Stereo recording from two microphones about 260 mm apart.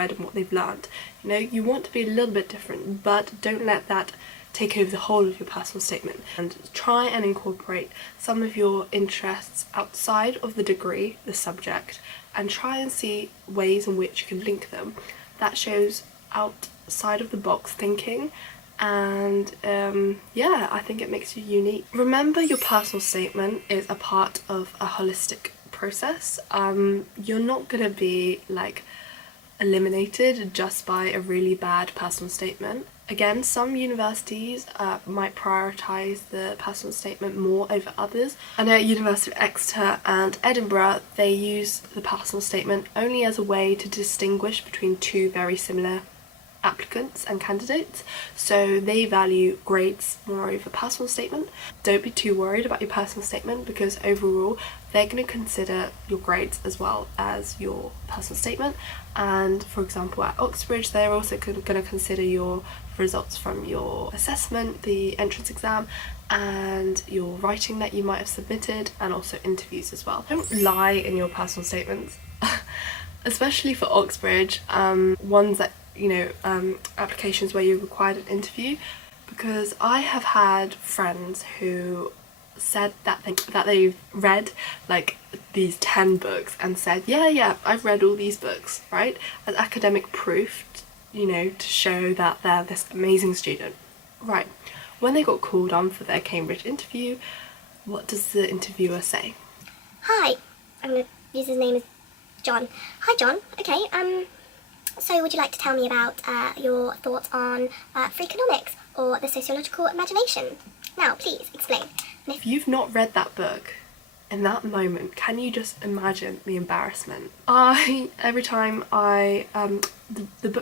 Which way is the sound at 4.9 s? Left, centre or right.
Right.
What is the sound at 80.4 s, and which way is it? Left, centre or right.
Speech, centre.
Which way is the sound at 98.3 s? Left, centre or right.
Centre.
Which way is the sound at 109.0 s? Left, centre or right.
Right.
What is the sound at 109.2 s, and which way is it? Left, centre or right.
Speech, centre.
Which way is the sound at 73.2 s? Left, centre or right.
Centre.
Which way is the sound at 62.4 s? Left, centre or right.
Right.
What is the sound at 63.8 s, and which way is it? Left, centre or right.
Speech, right.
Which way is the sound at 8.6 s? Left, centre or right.
Right.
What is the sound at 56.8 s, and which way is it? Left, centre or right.
Speech, right.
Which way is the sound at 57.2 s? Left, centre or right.
Centre.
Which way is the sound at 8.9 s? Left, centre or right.
Centre.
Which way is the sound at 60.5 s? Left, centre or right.
Centre.